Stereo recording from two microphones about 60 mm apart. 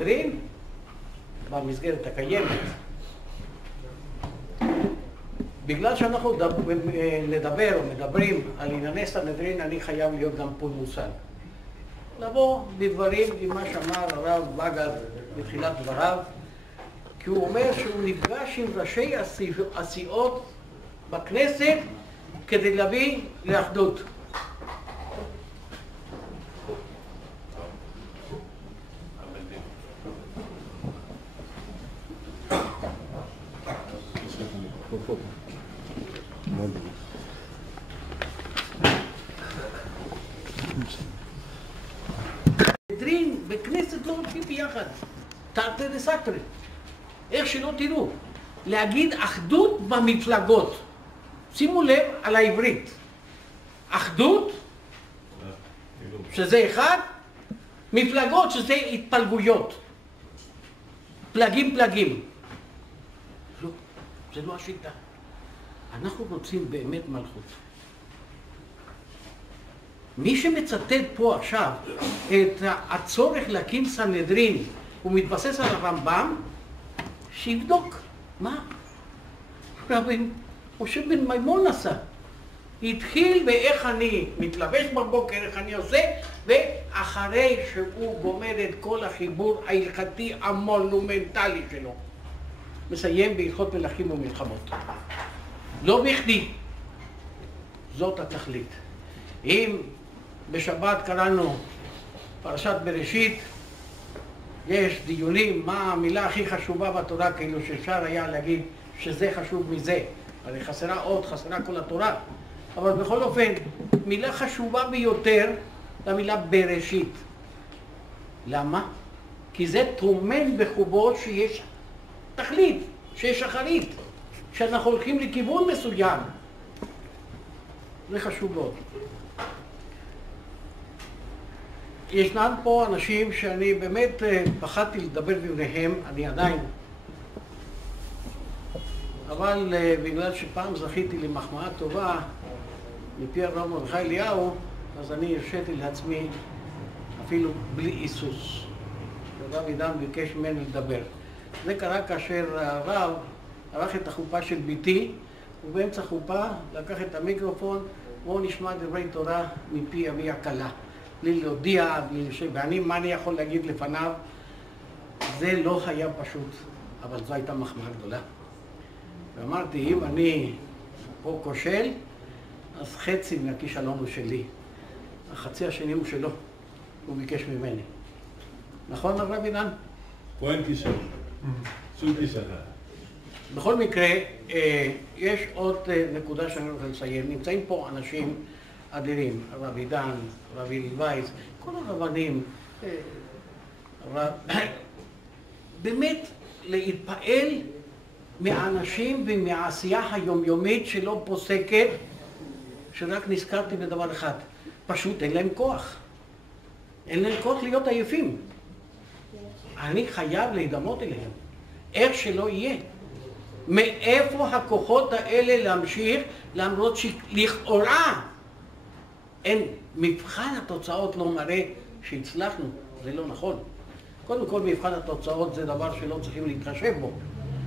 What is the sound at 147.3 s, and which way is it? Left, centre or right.
A man's voice, centre.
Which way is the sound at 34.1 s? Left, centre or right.
Centre.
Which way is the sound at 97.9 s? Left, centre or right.
Centre.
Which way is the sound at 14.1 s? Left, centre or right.
Centre.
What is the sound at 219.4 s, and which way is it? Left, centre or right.
A man's voice, centre.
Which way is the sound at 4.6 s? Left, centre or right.
Centre.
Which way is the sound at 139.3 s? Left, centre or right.
Centre.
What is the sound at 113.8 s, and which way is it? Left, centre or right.
A man's voice, centre.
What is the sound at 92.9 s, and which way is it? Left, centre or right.
A man's voice, centre.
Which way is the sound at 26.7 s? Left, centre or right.
Centre.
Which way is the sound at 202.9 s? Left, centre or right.
Centre.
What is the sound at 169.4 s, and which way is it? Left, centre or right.
A man's voice, centre.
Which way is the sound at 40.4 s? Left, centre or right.
Centre.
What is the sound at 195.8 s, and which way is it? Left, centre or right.
A man's voice, centre.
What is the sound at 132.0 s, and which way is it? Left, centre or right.
A man's voice, centre.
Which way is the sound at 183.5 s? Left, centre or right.
Centre.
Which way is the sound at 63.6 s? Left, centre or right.
Centre.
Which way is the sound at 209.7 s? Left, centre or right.
Centre.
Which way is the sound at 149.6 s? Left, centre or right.
Centre.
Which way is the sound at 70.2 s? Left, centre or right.
Centre.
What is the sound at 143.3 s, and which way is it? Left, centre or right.
A man's voice, centre.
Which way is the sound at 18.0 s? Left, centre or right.
Centre.